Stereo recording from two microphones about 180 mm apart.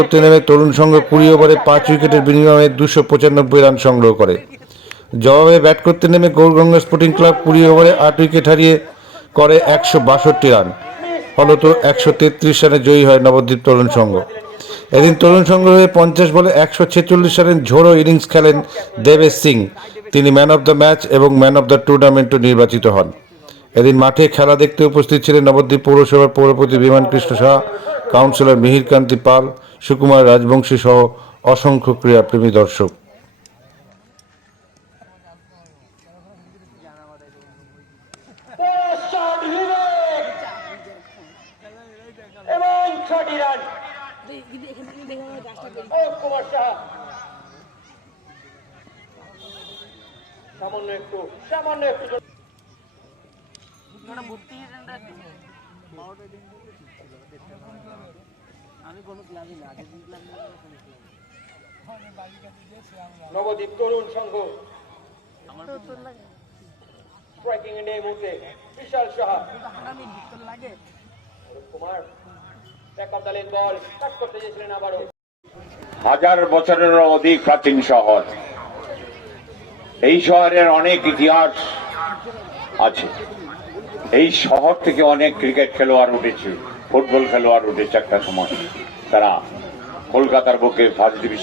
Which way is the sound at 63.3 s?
55° left (ahead or behind).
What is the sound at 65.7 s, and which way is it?
Speech, 10° right (ahead or behind).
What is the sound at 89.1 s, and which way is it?
A man's voice, 40° left (ahead or behind).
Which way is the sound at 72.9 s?
55° left (ahead or behind).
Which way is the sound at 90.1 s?
55° left (ahead or behind).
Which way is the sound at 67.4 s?
55° left (ahead or behind).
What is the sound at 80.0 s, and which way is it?
A man's voice, 55° left (ahead or behind).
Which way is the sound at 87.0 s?
35° left (ahead or behind).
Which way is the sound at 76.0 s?
50° left (ahead or behind).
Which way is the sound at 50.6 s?
50° left (ahead or behind).